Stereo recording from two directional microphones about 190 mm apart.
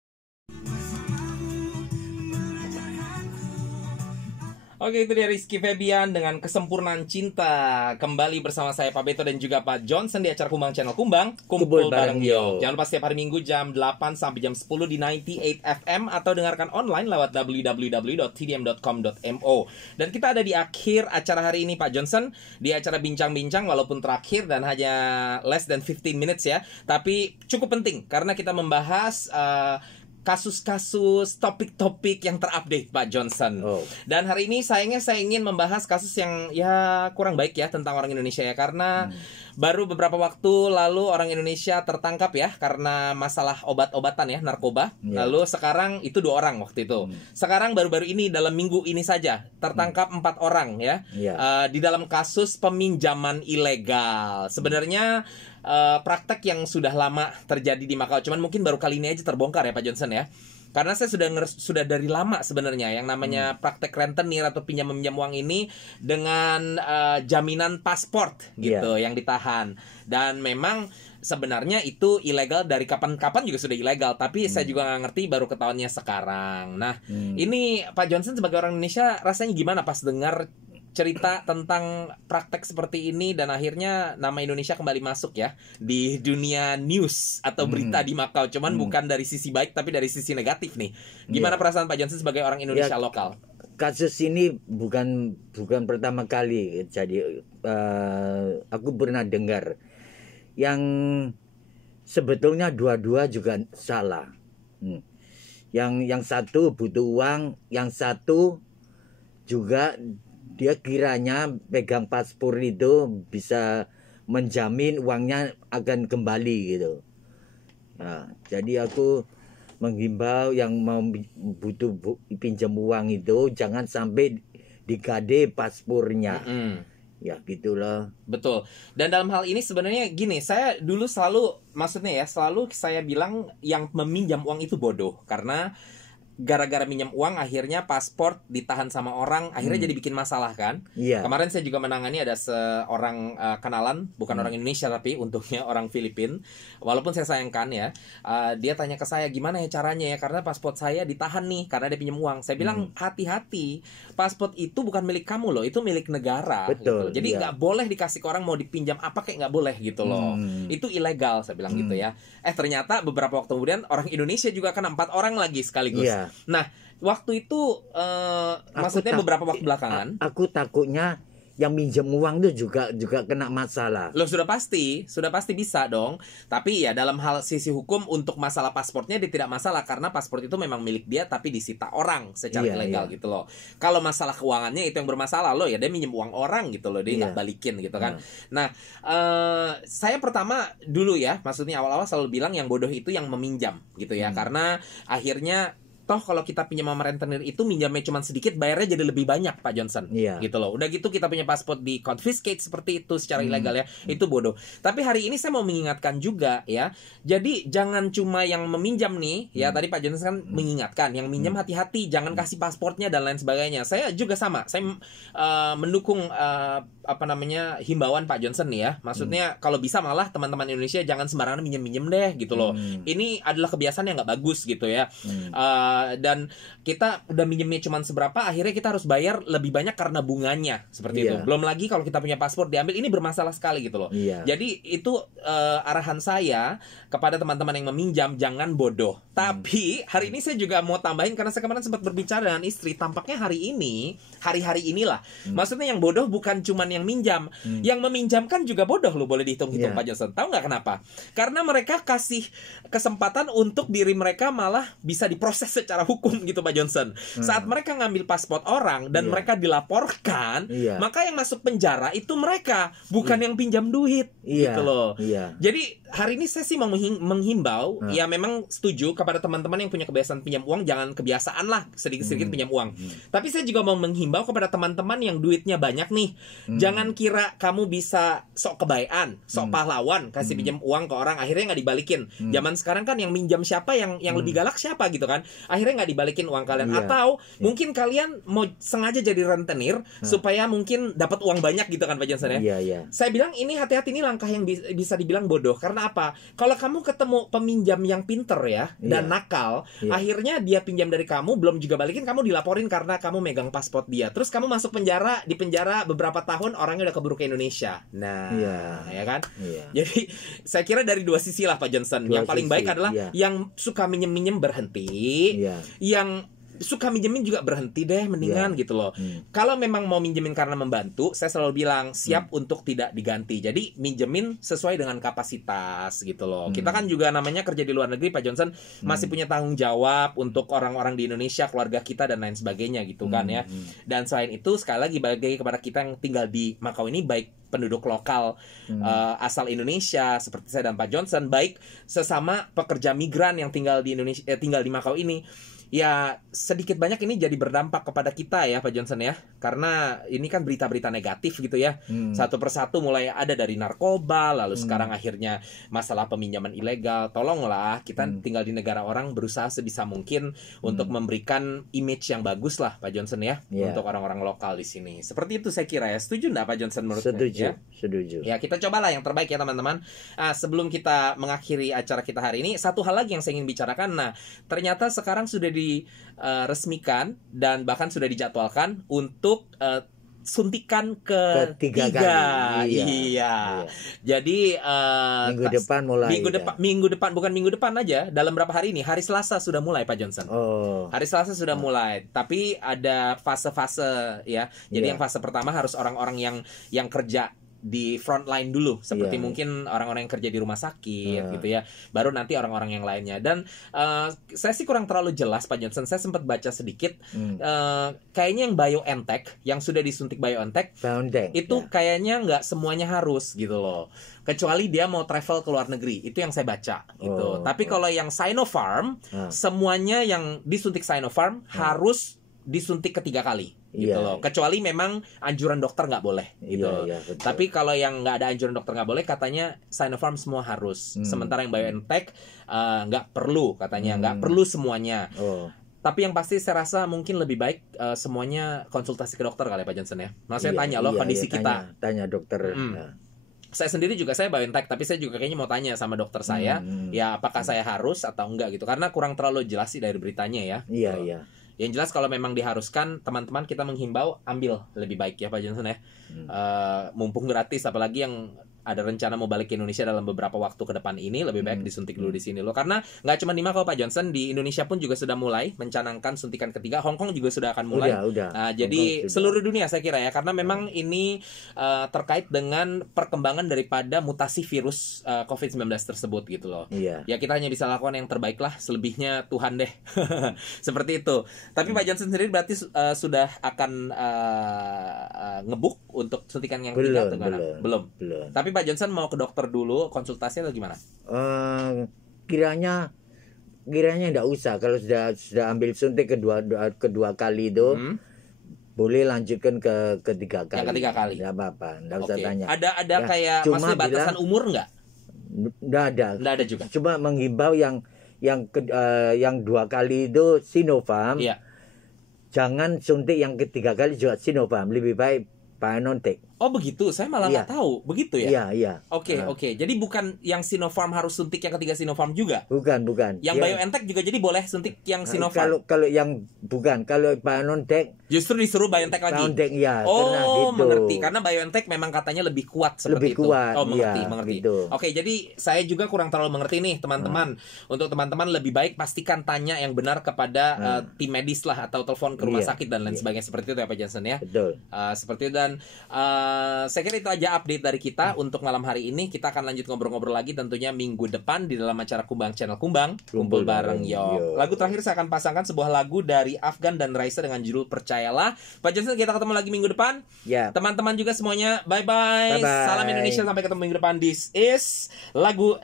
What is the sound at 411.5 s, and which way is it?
Speech, 20° left (ahead or behind).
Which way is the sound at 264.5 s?
5° right (ahead or behind).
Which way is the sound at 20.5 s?
25° left (ahead or behind).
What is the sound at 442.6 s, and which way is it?
Speech, 20° left (ahead or behind).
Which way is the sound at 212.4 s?
20° left (ahead or behind).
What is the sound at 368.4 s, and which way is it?
Speech, 20° left (ahead or behind).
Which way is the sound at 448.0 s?
20° left (ahead or behind).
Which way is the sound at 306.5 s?
25° left (ahead or behind).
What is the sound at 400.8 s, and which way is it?
Speech, 25° left (ahead or behind).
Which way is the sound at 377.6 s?
20° left (ahead or behind).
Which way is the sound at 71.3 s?
20° left (ahead or behind).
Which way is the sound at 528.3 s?
20° left (ahead or behind).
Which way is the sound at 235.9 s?
25° left (ahead or behind).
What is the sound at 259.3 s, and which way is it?
Speech, 20° left (ahead or behind).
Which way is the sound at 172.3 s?
Centre (ahead or behind).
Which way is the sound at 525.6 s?
5° left (ahead or behind).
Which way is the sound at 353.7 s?
20° left (ahead or behind).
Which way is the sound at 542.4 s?
25° left (ahead or behind).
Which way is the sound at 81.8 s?
35° left (ahead or behind).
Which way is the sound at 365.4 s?
15° left (ahead or behind).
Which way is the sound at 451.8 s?
20° left (ahead or behind).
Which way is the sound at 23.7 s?
25° left (ahead or behind).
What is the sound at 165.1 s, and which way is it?
Speech, 20° left (ahead or behind).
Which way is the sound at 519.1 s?
20° left (ahead or behind).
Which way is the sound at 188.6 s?
15° left (ahead or behind).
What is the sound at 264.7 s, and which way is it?
Speech, 25° left (ahead or behind).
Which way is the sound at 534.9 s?
20° left (ahead or behind).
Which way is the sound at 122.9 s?
Centre (ahead or behind).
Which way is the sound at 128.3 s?
30° left (ahead or behind).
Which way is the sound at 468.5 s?
25° left (ahead or behind).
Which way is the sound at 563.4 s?
25° left (ahead or behind).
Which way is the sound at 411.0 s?
Centre (ahead or behind).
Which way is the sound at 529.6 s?
5° left (ahead or behind).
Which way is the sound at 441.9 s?
Centre (ahead or behind).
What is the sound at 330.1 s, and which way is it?
Speech, 25° left (ahead or behind).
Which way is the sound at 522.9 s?
5° left (ahead or behind).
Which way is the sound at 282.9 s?
25° left (ahead or behind).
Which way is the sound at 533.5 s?
5° left (ahead or behind).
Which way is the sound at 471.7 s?
30° left (ahead or behind).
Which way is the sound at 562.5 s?
Centre (ahead or behind).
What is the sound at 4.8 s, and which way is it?
Speech, 30° left (ahead or behind).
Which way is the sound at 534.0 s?
5° right (ahead or behind).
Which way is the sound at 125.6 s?
5° left (ahead or behind).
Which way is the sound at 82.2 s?
20° left (ahead or behind).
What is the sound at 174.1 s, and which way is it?
Speech, 20° left (ahead or behind).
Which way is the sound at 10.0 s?
40° left (ahead or behind).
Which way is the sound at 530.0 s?
15° left (ahead or behind).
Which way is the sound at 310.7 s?
25° left (ahead or behind).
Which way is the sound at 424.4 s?
20° left (ahead or behind).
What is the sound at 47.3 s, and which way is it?
Speech, 25° left (ahead or behind).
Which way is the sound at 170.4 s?
Centre (ahead or behind).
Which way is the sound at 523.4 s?
20° left (ahead or behind).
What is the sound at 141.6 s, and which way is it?
Speech, 25° left (ahead or behind).